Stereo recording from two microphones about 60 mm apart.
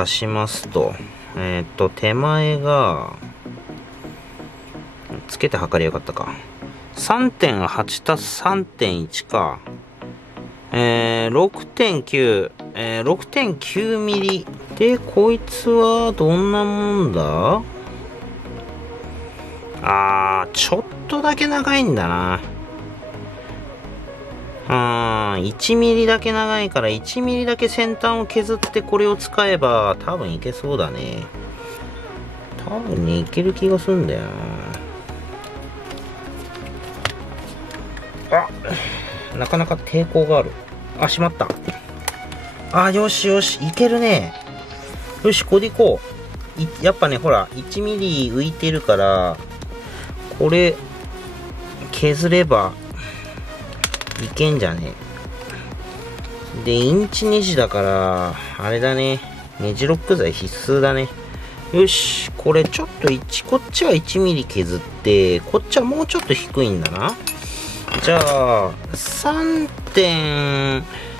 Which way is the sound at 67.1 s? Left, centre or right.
Centre.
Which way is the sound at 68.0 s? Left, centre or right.
Left.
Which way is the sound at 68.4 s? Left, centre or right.
Centre.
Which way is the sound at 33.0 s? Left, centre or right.
Centre.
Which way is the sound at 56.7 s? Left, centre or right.
Centre.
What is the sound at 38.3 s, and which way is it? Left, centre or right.
Speech, left.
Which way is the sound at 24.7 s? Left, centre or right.
Centre.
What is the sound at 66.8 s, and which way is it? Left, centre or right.
Speech, left.